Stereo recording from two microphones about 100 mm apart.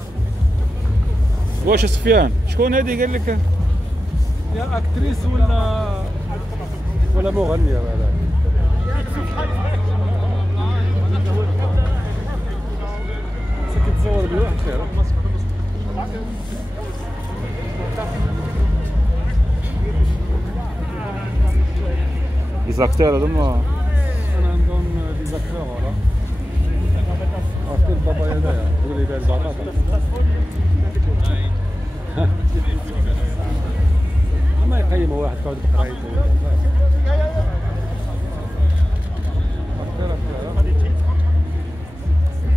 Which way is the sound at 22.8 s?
35° right (ahead or behind).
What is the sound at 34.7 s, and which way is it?
Speech, 25° right (ahead or behind).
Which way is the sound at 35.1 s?
10° right (ahead or behind).